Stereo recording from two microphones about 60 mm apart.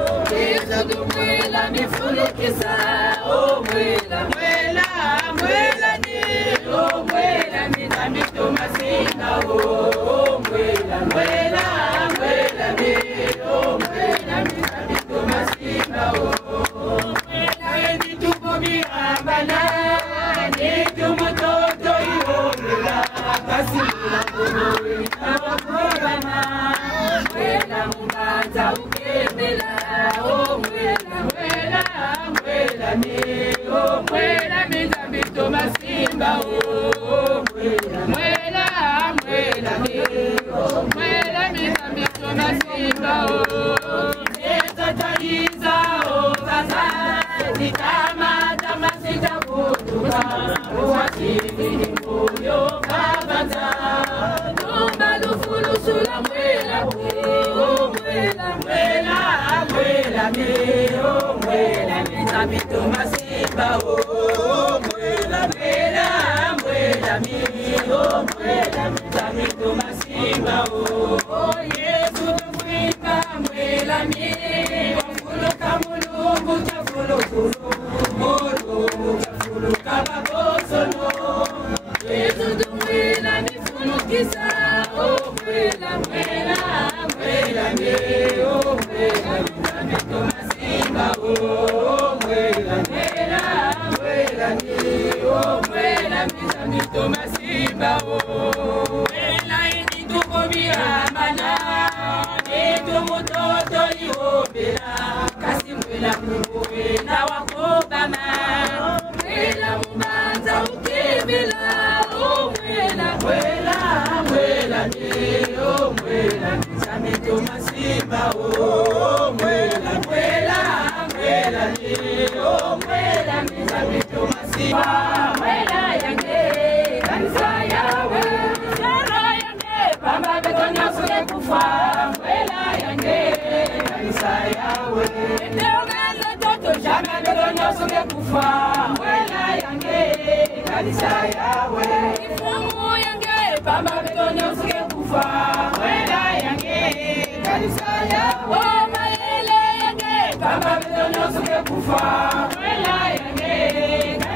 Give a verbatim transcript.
Mwela ni fulukiza, oh mwela, mwela, mwela ni, oh mwela ni nami tumasina, oh mwela, mwela, mwela ni, oh mwela ni nami tumasina, oh mwela ni tukomi ambana, ni tumutoto iyo mwela, kasi mwela kumoi na wakorana, mwela mungaza ukemela. Oh mwela, mwela, mwela mi, oh mwela mi zambi tumasimba, oh mwela, mwela, mwela mi, oh mwela mi zambi tumasimba, oh neza taliza, oh kaza, nitama tama sita kutuka, oh ativi ni moyo kabanza, tumba lufulu sula mwela, oh mwela, mwela. Mwela mi, oh mwela mi zambi tumasimba, oh mwela, mwela, mwela mi, oh mwela mi zambi tumasimba, oh Yesu tufika mwela mi, wafuluka mulungu chafulukulu, mulungu chafuluka babosono, Yesu tumwela mi fulukisa, oh mwela, mwela, mwela mi, oh mwela mi. Oh mwela, mwela, mwela ni, oh mwela mi zambi tumasimba, oh mwela ini tukomi amana, ni tumutoto ihombela, kasi mwela kumbuwe na wakobama, mwela mubanza ukimila, oh mwela, mwela, mwela ni, oh mwela mi zambi tumasimba, oh mwela, mwela. Mwela ni, oh mwela mi zambi tumasimba, mwela yange kanisa yawe, mwela yange bamba betonya suke kufa, mwela yange kanisa yawe, eternel toto jamais betonya suke kufa, mwela yange kanisa yawe, ifumu yange bamba betonya suke kufa, mwela yange kanisa yawe. Baba, we don't know so we kufa.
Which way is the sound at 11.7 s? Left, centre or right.
Centre.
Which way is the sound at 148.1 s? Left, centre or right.
Left.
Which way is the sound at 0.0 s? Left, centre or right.
Left.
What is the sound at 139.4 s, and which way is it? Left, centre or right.
Music, centre.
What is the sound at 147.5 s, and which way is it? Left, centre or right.
Music, centre.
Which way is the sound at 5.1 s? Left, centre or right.
Centre.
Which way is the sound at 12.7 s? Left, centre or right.
Right.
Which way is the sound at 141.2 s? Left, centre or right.
Left.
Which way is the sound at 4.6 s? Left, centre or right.
Centre.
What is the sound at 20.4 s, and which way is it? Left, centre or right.
Music, right.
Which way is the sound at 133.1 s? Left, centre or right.
Centre.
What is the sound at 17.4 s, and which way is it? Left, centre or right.
Music, left.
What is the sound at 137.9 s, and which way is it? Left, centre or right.
Music, left.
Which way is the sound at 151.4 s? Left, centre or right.
Left.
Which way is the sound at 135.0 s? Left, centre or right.
Left.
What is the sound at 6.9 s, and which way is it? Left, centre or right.
Music, centre.